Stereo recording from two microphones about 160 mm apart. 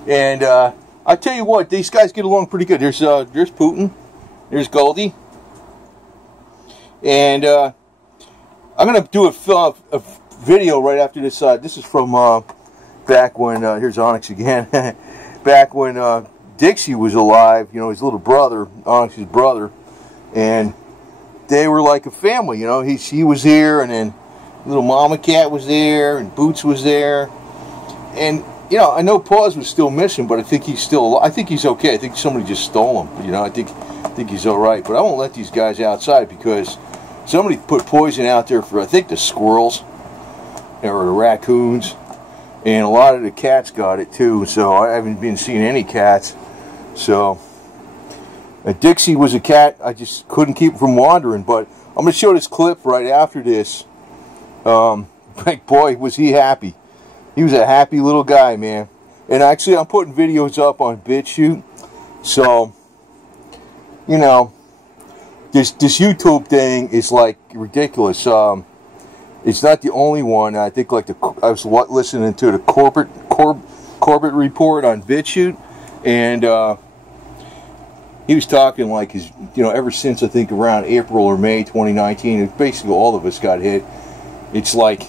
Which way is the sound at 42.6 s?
10° left (ahead or behind).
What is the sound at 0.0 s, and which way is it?
Speech, 5° right (ahead or behind).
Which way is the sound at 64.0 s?
25° left (ahead or behind).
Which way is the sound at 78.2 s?
10° left (ahead or behind).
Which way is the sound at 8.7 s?
10° left (ahead or behind).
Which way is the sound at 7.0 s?
5° left (ahead or behind).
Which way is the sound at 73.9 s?
20° left (ahead or behind).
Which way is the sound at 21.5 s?
15° left (ahead or behind).